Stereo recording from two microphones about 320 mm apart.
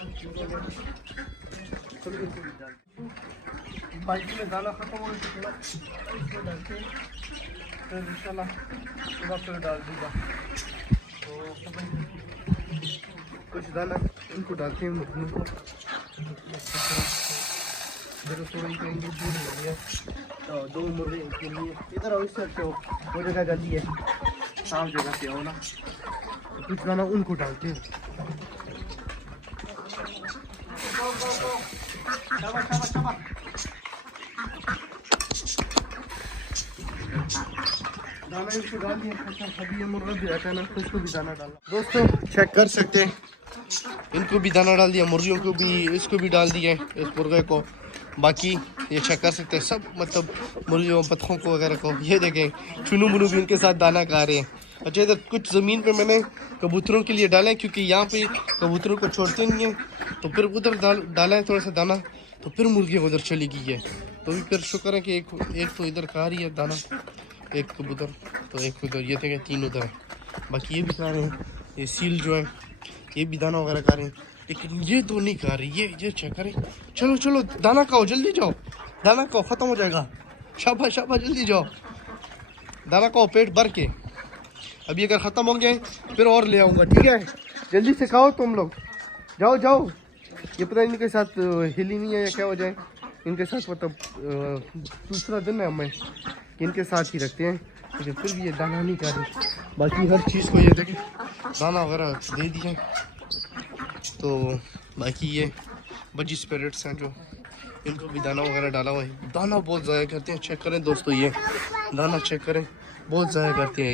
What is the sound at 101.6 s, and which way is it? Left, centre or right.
Speech, centre.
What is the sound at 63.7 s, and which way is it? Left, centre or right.
Speech, left.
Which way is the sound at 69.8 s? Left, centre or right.
Centre.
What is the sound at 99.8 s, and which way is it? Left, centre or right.
Speech, right.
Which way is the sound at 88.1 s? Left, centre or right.
Centre.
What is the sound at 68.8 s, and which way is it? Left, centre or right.
Speech, centre.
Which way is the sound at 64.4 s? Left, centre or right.
Centre.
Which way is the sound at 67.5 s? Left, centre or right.
Left.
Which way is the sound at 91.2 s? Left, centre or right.
Centre.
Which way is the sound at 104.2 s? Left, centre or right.
Centre.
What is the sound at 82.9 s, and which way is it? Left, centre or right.
Speech, centre.